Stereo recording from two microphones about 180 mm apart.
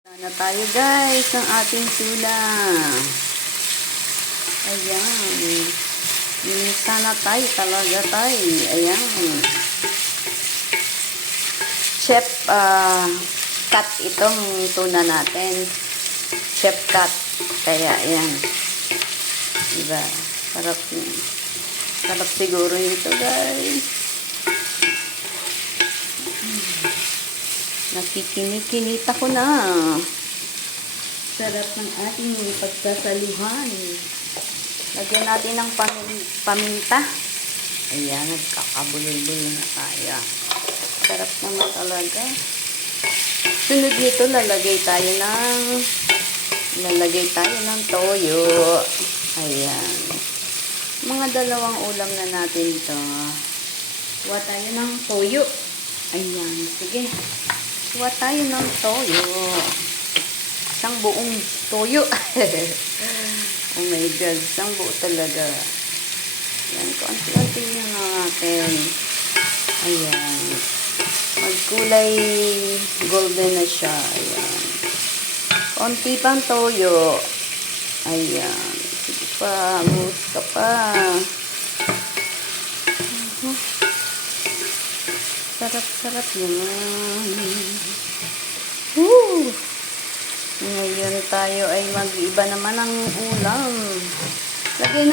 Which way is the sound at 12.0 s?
20° right (ahead or behind).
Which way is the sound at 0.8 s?
20° right (ahead or behind).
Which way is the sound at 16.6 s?
20° right (ahead or behind).